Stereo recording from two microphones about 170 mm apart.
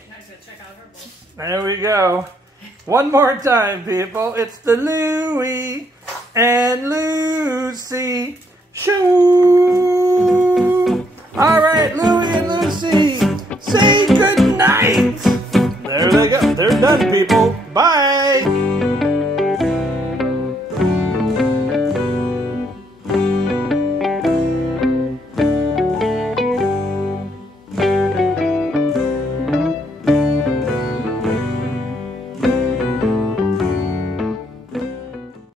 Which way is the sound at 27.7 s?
Centre (ahead or behind).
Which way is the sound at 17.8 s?
25° right (ahead or behind).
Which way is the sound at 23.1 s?
Centre (ahead or behind).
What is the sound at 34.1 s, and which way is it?
Music, centre (ahead or behind).